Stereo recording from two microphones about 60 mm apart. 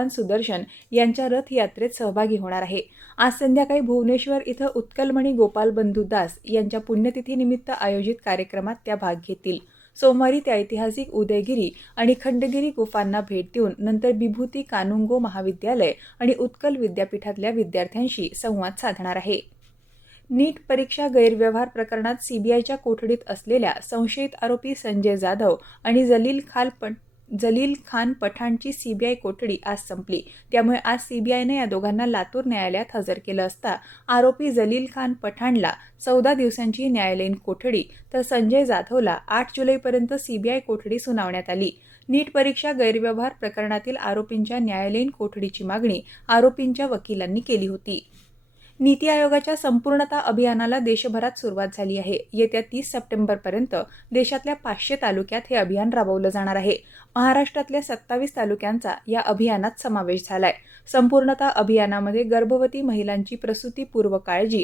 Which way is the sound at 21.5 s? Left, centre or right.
Left.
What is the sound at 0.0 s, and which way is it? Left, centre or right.
A woman's voice, left.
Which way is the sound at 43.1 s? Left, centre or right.
Left.